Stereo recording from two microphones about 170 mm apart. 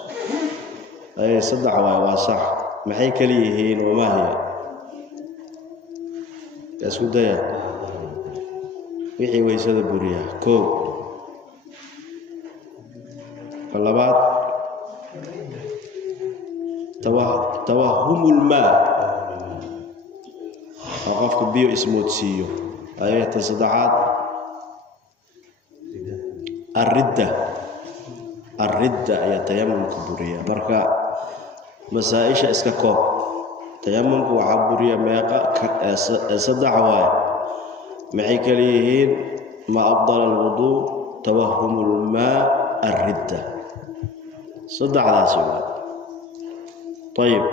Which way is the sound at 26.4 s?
50° right (ahead or behind).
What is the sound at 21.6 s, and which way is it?
A man's voice, 50° right (ahead or behind).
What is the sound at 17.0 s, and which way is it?
A man's voice, 50° right (ahead or behind).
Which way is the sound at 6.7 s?
55° right (ahead or behind).